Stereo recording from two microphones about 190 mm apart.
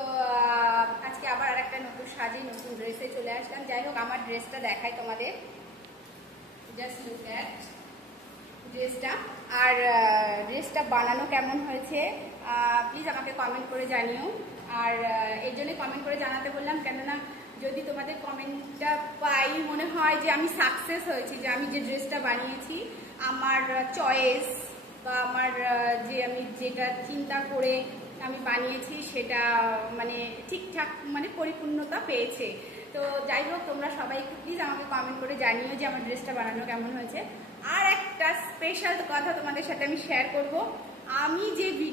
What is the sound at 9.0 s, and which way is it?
A woman's voice, 15° right (ahead or behind).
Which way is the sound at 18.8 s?
5° right (ahead or behind).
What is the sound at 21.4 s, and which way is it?
A woman's voice, 10° right (ahead or behind).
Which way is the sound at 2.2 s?
10° right (ahead or behind).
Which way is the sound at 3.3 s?
10° right (ahead or behind).